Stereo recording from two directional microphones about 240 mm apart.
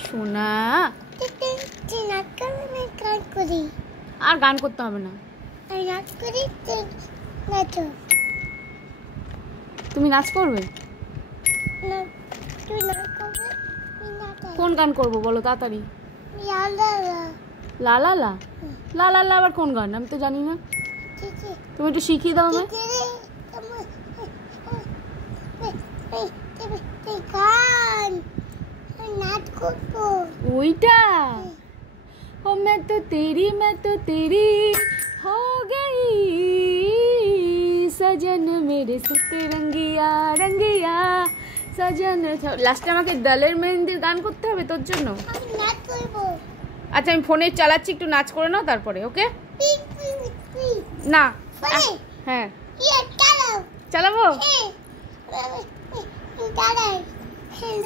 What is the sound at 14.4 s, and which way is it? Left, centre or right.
A child's voice, right.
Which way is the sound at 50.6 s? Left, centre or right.
Centre.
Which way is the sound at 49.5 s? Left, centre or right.
Centre.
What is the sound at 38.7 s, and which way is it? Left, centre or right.
Music, right.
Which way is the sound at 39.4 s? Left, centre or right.
Right.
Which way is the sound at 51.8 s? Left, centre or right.
Centre.